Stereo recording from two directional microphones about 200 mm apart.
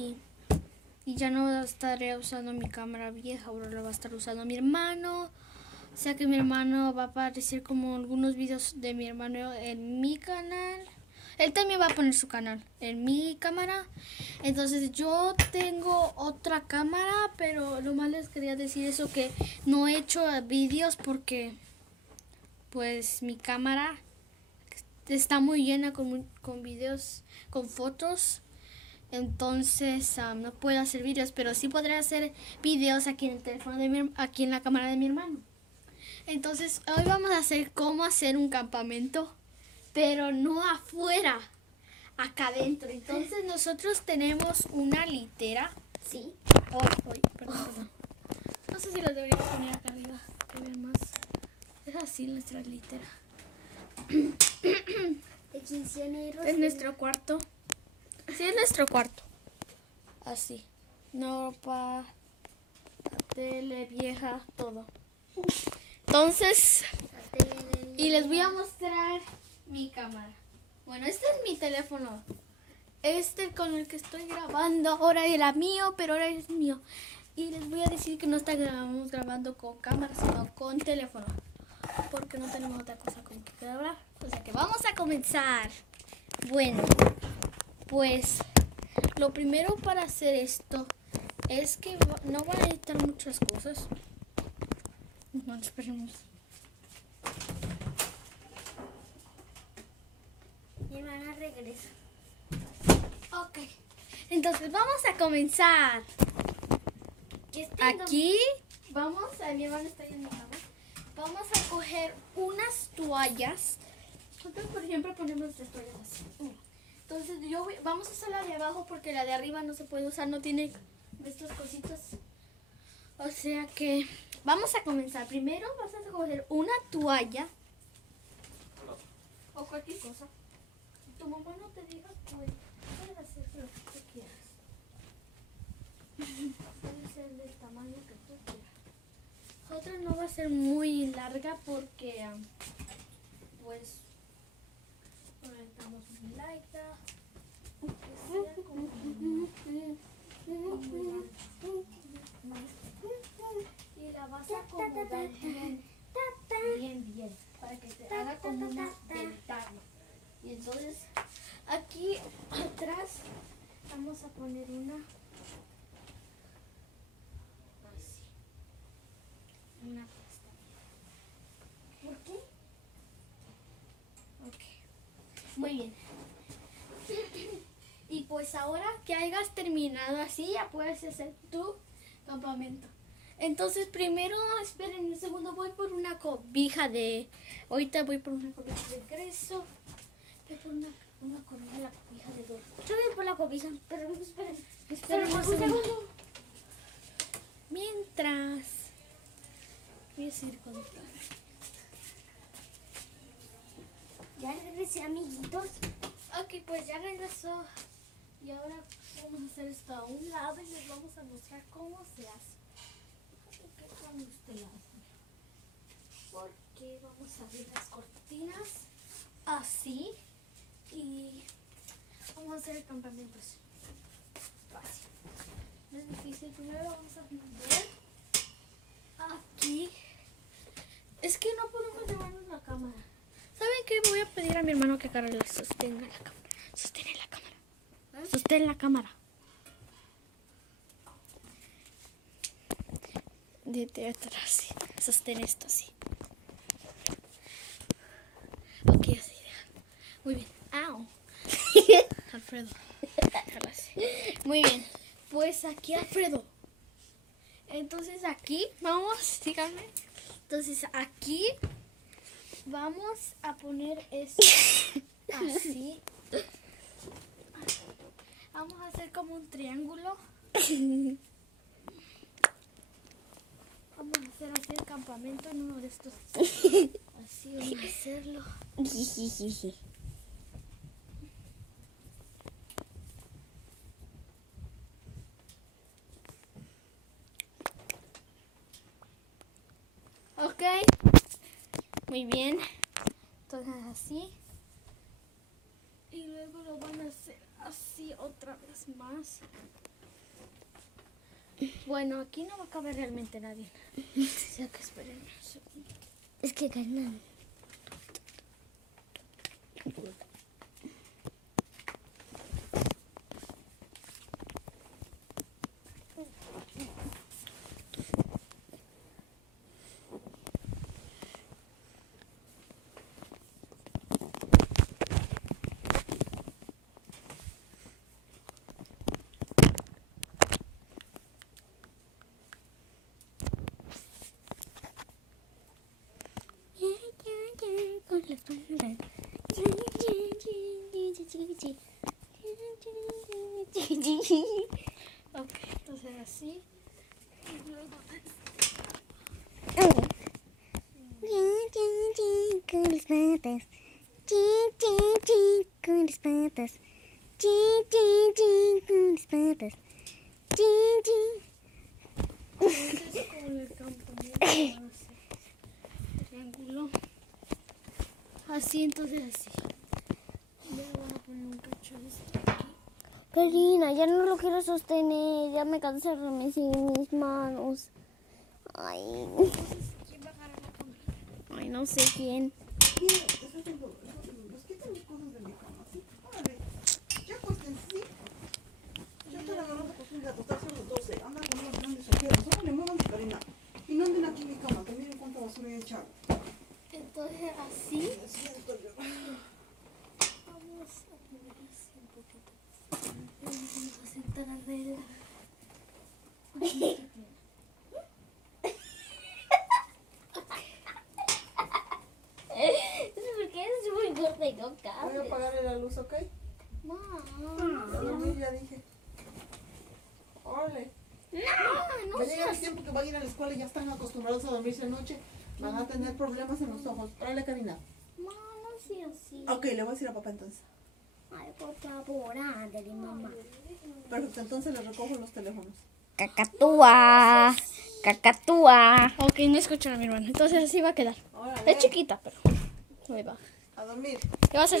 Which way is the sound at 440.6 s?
20° right (ahead or behind).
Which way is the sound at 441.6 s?
65° right (ahead or behind).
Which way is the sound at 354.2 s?
Centre (ahead or behind).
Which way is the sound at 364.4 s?
Centre (ahead or behind).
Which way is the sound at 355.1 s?
5° right (ahead or behind).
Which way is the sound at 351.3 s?
Centre (ahead or behind).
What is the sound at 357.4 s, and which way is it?
Child singing, 5° right (ahead or behind).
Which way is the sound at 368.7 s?
45° right (ahead or behind).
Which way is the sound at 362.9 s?
15° right (ahead or behind).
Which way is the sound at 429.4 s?
50° right (ahead or behind).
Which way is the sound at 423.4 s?
45° right (ahead or behind).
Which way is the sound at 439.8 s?
50° right (ahead or behind).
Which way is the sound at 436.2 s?
15° right (ahead or behind).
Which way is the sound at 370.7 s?
20° left (ahead or behind).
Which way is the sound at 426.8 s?
45° right (ahead or behind).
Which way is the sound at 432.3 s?
35° right (ahead or behind).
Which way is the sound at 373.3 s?
20° left (ahead or behind).